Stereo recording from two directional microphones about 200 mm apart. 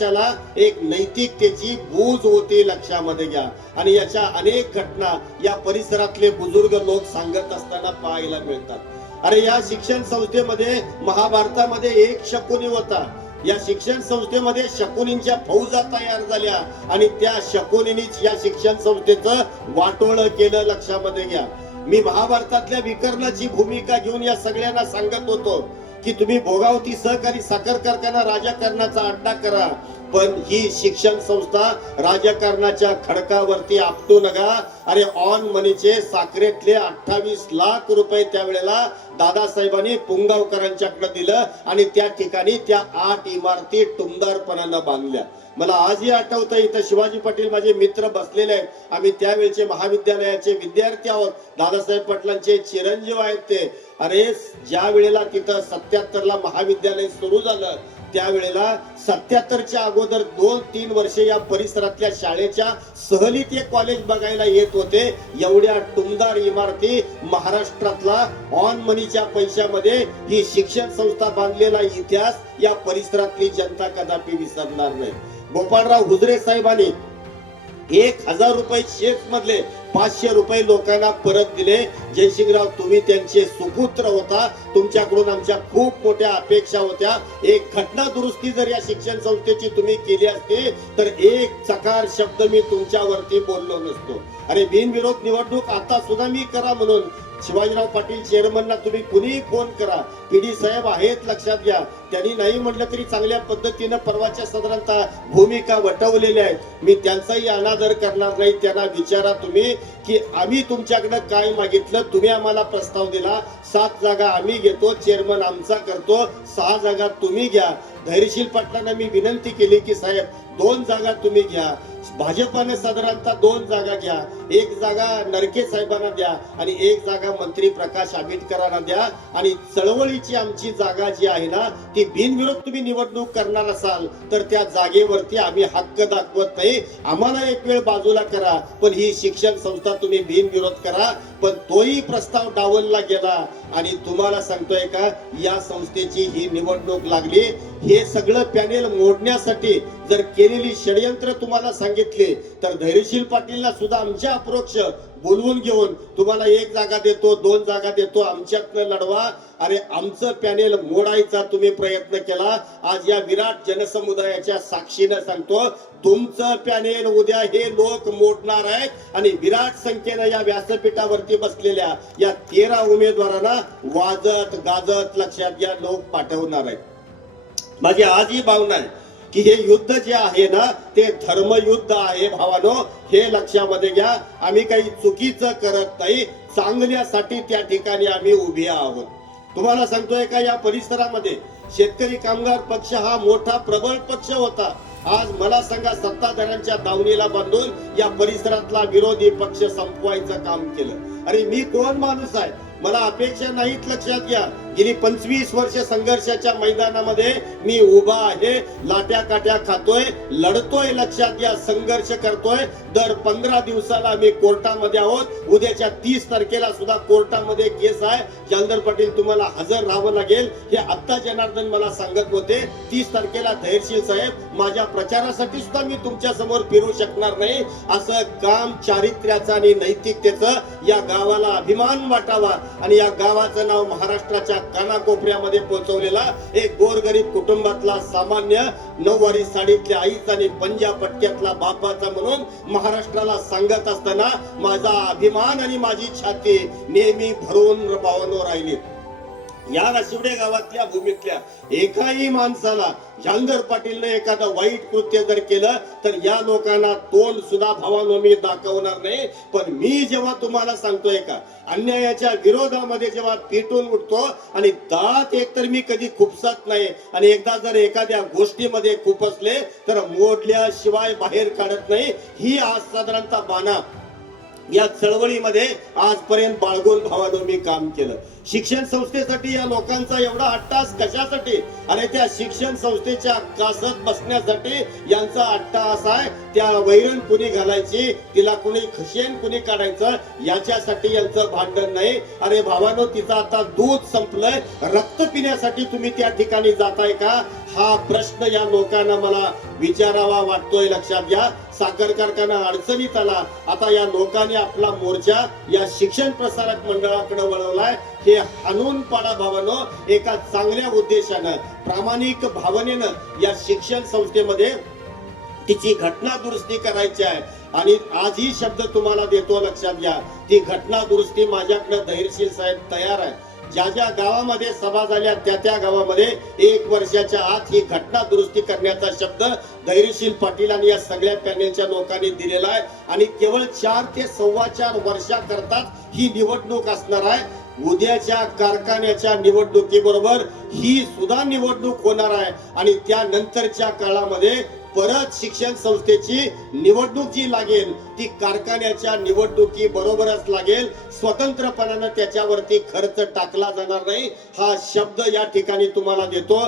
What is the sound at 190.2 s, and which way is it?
Speech, 40° right (ahead or behind).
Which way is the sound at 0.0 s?
40° right (ahead or behind).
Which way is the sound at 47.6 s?
40° right (ahead or behind).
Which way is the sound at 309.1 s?
40° right (ahead or behind).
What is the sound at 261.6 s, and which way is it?
A man's voice, 40° right (ahead or behind).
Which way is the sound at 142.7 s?
40° right (ahead or behind).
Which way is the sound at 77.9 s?
40° right (ahead or behind).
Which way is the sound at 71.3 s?
40° right (ahead or behind).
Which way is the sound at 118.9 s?
40° right (ahead or behind).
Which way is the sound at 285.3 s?
40° right (ahead or behind).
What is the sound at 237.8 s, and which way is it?
A man's voice, 40° right (ahead or behind).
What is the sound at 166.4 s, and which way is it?
Speech, 40° right (ahead or behind).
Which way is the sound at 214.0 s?
40° right (ahead or behind).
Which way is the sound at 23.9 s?
40° right (ahead or behind).